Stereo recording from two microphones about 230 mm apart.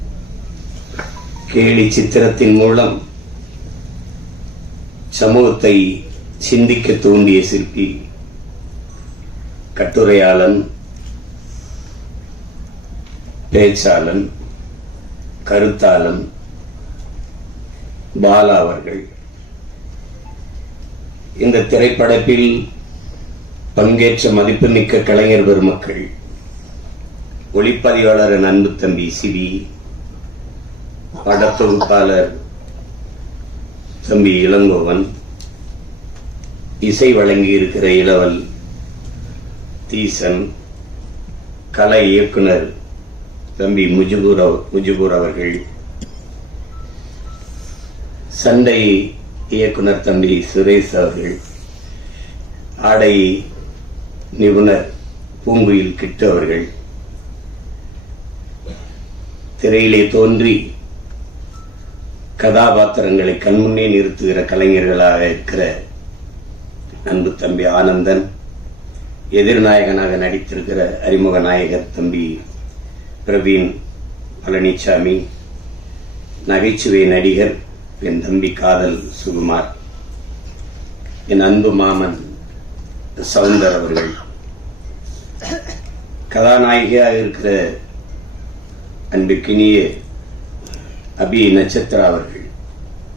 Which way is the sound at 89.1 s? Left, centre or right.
Right.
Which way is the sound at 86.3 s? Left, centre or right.
Right.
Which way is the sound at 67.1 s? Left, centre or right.
Right.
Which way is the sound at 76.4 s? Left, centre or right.
Right.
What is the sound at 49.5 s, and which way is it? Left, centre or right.
Speech, right.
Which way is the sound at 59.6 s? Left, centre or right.
Right.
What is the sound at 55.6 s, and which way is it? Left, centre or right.
Speech, right.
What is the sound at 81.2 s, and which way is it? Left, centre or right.
Speech, right.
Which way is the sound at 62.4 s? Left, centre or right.
Right.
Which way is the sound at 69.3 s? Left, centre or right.
Right.